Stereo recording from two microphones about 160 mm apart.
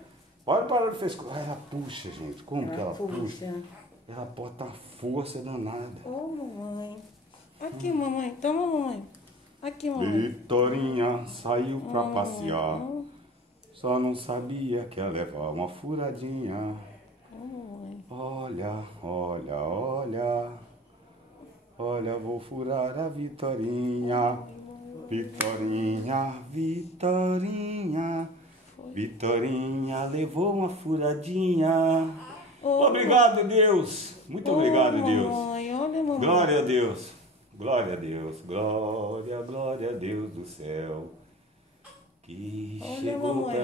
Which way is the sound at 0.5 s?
30° right (ahead or behind).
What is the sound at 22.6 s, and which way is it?
Mantra, 40° right (ahead or behind).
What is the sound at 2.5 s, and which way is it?
Speech, 30° right (ahead or behind).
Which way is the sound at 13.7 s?
35° right (ahead or behind).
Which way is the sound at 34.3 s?
40° right (ahead or behind).